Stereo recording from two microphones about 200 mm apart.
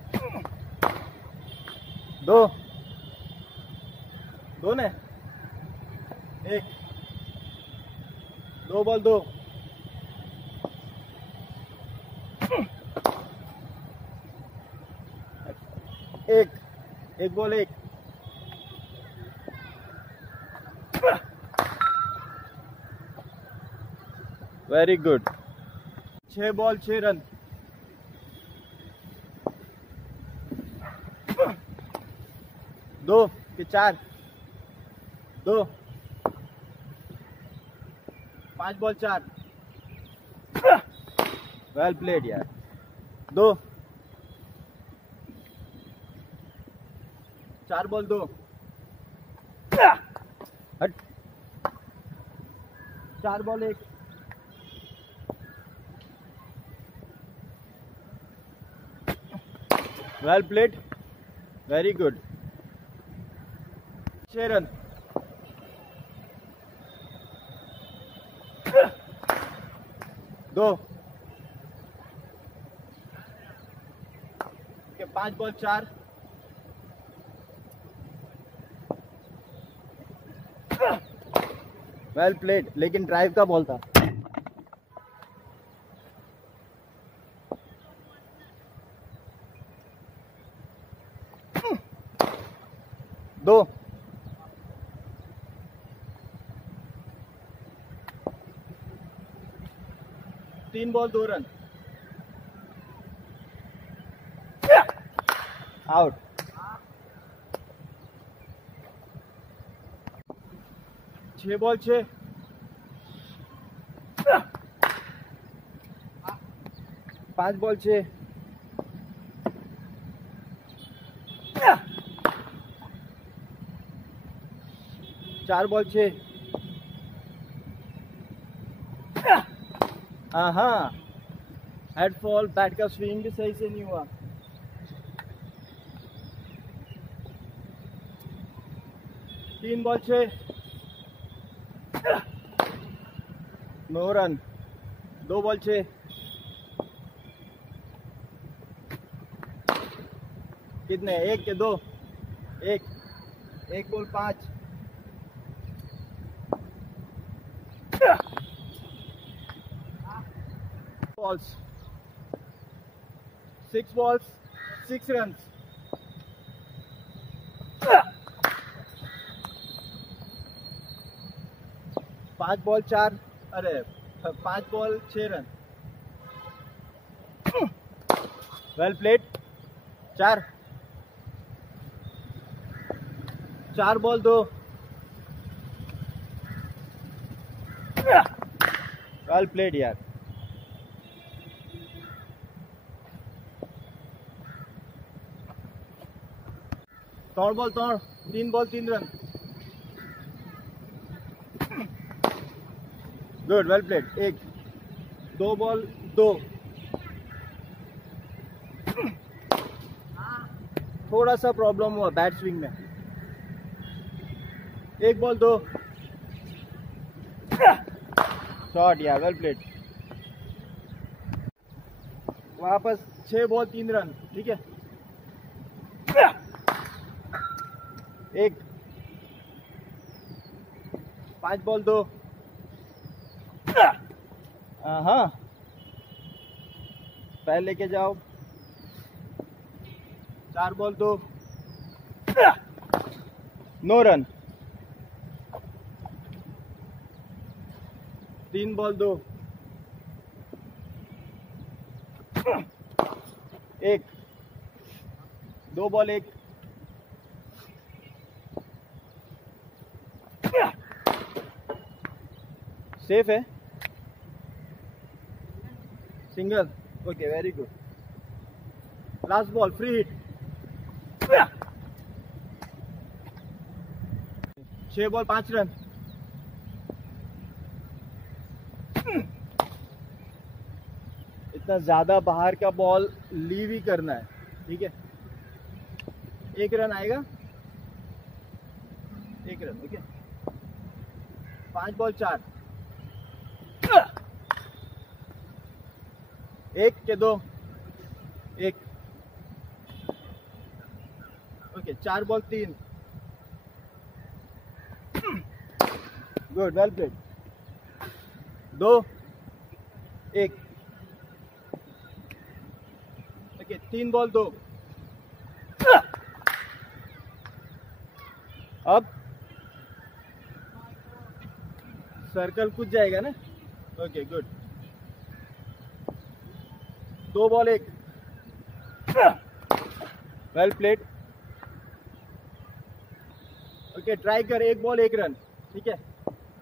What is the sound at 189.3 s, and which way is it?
Speech, 40° left (ahead or behind).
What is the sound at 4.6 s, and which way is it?
A man's voice, 10° left (ahead or behind).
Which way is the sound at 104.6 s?
20° left (ahead or behind).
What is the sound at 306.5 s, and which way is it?
A man's voice, 15° left (ahead or behind).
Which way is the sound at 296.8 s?
10° left (ahead or behind).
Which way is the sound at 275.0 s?
5° left (ahead or behind).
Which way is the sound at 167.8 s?
15° left (ahead or behind).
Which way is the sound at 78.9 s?
15° right (ahead or behind).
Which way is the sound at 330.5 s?
30° left (ahead or behind).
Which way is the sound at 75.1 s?
5° left (ahead or behind).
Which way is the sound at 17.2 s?
10° left (ahead or behind).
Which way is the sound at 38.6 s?
5° left (ahead or behind).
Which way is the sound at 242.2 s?
25° left (ahead or behind).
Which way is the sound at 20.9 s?
20° left (ahead or behind).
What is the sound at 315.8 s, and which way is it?
Fowl, 20° left (ahead or behind).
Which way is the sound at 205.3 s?
5° left (ahead or behind).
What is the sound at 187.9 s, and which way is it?
Crow, 30° left (ahead or behind).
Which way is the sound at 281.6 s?
40° left (ahead or behind).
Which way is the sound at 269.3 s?
10° left (ahead or behind).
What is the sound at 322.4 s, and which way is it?
Speech, 5° left (ahead or behind).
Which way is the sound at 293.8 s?
25° left (ahead or behind).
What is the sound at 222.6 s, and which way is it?
Speech, 10° left (ahead or behind).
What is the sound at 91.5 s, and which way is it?
Throat clearing, 20° left (ahead or behind).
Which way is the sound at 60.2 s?
25° left (ahead or behind).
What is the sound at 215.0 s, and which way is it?
Speech, 10° left (ahead or behind).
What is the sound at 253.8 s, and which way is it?
Speech, 45° left (ahead or behind).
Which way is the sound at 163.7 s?
5° left (ahead or behind).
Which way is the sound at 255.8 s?
25° left (ahead or behind).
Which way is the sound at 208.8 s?
25° left (ahead or behind).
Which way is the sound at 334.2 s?
5° left (ahead or behind).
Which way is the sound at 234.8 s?
40° left (ahead or behind).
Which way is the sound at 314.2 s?
5° left (ahead or behind).